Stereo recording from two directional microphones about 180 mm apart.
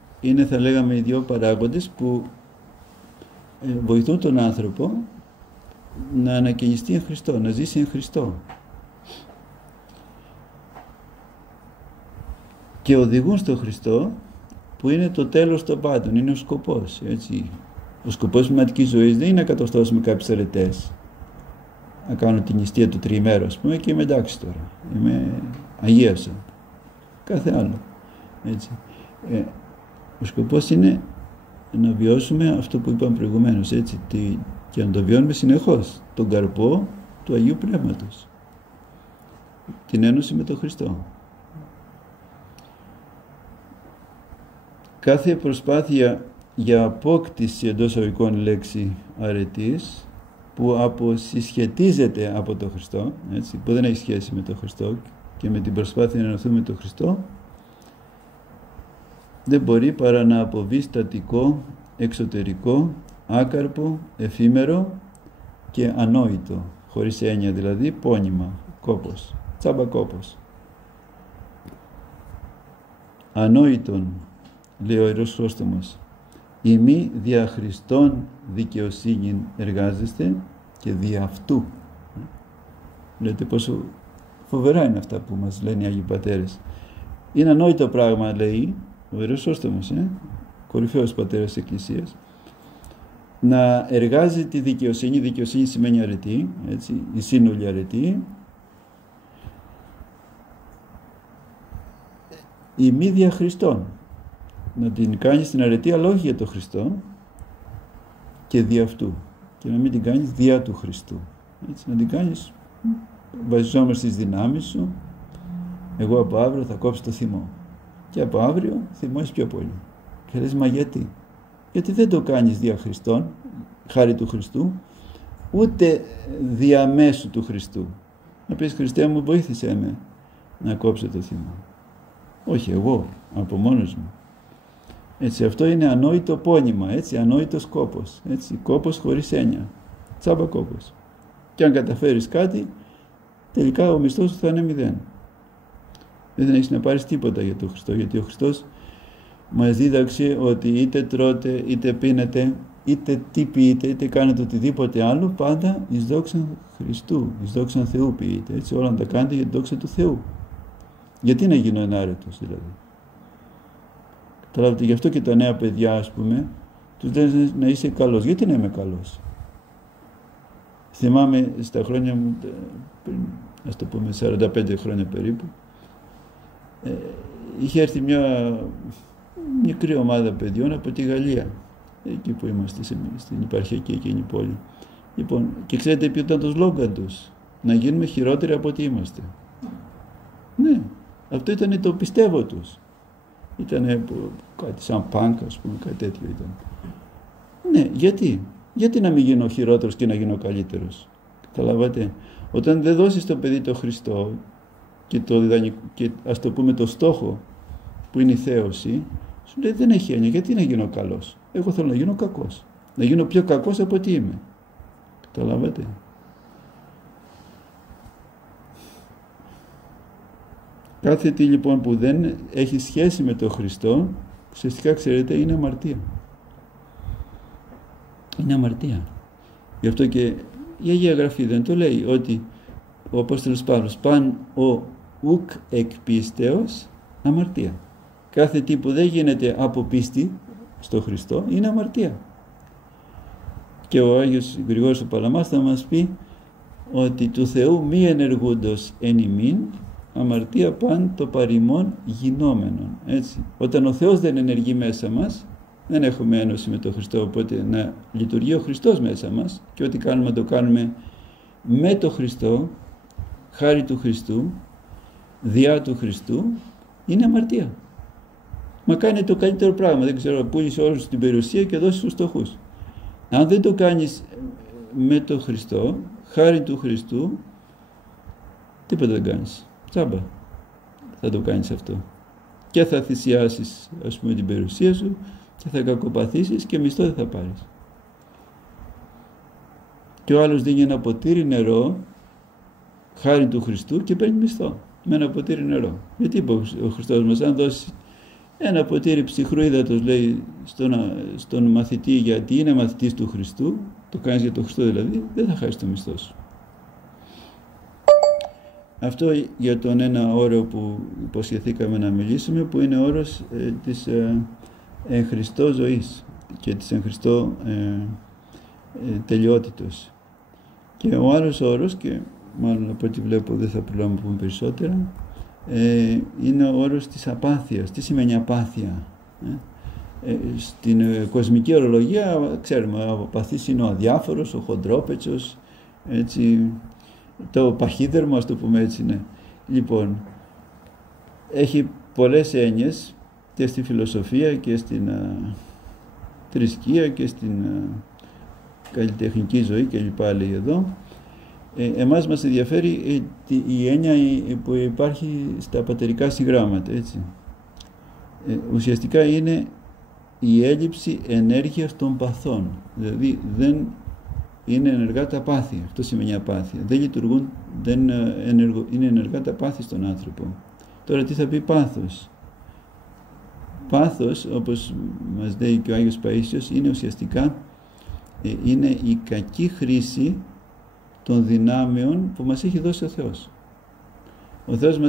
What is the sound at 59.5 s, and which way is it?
Speech, 35° left (ahead or behind).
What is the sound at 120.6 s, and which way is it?
Speech, 35° left (ahead or behind).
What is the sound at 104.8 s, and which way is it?
Speech, 40° left (ahead or behind).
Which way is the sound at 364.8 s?
45° left (ahead or behind).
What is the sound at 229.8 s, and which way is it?
Speech, 40° left (ahead or behind).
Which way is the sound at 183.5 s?
45° left (ahead or behind).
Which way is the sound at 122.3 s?
35° left (ahead or behind).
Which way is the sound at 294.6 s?
45° left (ahead or behind).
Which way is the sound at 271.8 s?
45° left (ahead or behind).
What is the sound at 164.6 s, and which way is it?
Speech, 40° left (ahead or behind).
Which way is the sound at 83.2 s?
40° left (ahead or behind).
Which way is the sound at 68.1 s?
35° left (ahead or behind).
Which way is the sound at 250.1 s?
45° left (ahead or behind).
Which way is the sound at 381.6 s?
45° left (ahead or behind).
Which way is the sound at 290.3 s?
45° left (ahead or behind).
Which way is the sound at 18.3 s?
40° left (ahead or behind).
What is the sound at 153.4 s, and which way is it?
Speech, 40° left (ahead or behind).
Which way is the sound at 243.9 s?
45° left (ahead or behind).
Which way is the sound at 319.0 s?
40° left (ahead or behind).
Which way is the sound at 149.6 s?
40° left (ahead or behind).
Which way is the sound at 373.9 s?
45° left (ahead or behind).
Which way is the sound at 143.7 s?
35° left (ahead or behind).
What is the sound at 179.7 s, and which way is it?
Speech, 45° left (ahead or behind).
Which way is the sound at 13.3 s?
40° left (ahead or behind).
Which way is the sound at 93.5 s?
35° left (ahead or behind).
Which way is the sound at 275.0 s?
45° left (ahead or behind).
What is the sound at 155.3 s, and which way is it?
Speech, 40° left (ahead or behind).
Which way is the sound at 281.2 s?
45° left (ahead or behind).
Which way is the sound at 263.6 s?
50° left (ahead or behind).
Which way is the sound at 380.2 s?
35° left (ahead or behind).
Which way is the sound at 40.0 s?
45° left (ahead or behind).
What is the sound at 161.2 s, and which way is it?
Speech, 40° left (ahead or behind).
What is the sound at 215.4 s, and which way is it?
Speech, 45° left (ahead or behind).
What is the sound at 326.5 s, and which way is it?
Speech, 40° left (ahead or behind).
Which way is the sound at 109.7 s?
35° left (ahead or behind).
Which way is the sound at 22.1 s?
45° left (ahead or behind).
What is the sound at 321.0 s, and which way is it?
Speech, 40° left (ahead or behind).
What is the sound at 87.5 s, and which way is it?
Speech, 35° left (ahead or behind).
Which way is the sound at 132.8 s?
40° left (ahead or behind).